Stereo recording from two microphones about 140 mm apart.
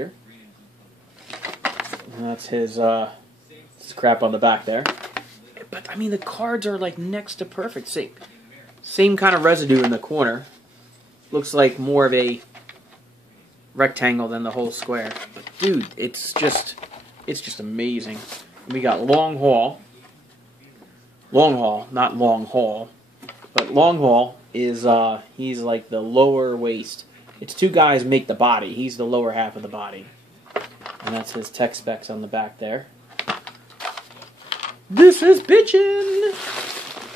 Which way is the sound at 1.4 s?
15° right (ahead or behind).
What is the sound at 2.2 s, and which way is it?
Speech, 40° right (ahead or behind).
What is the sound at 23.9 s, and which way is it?
Speech, 40° right (ahead or behind).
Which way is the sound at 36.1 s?
Centre (ahead or behind).